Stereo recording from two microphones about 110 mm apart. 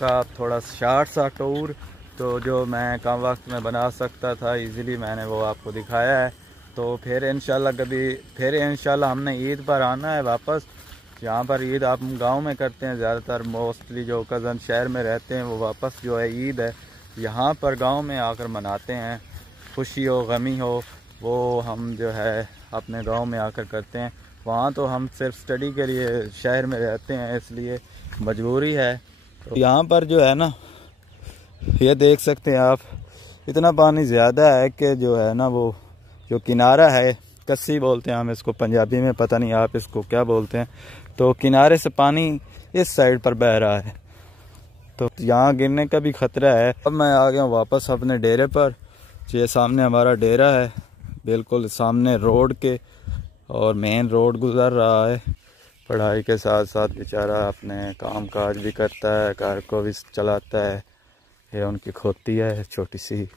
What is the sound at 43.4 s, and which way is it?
Speech, 20° left (ahead or behind).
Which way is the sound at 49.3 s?
90° left.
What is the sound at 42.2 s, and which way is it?
Speech, 25° left (ahead or behind).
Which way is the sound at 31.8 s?
65° left (ahead or behind).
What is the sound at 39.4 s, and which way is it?
Speech, 20° left (ahead or behind).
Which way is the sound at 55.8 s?
35° left (ahead or behind).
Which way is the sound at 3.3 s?
5° right (ahead or behind).